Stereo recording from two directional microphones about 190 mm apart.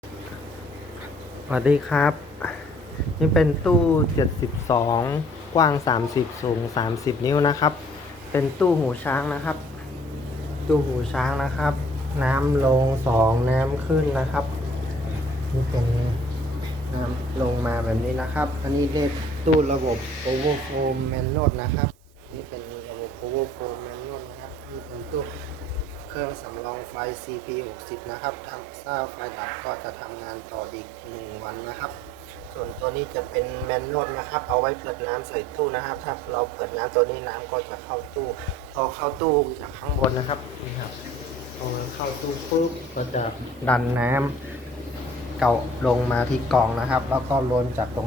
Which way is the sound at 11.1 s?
Centre (ahead or behind).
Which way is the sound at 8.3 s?
10° left (ahead or behind).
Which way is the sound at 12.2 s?
10° right (ahead or behind).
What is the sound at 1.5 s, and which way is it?
Speech, 5° right (ahead or behind).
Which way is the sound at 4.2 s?
20° left (ahead or behind).